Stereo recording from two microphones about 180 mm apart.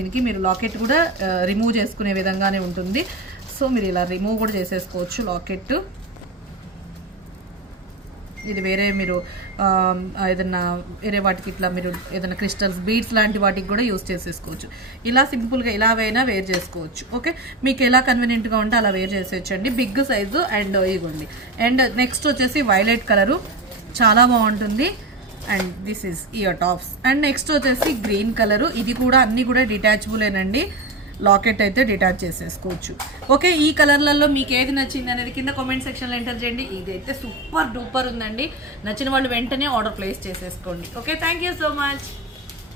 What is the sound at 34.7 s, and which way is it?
A woman's voice, 20° right (ahead or behind).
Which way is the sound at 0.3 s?
45° right (ahead or behind).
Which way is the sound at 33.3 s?
70° right (ahead or behind).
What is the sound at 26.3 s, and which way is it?
A woman's voice, 70° right (ahead or behind).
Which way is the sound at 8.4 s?
60° right (ahead or behind).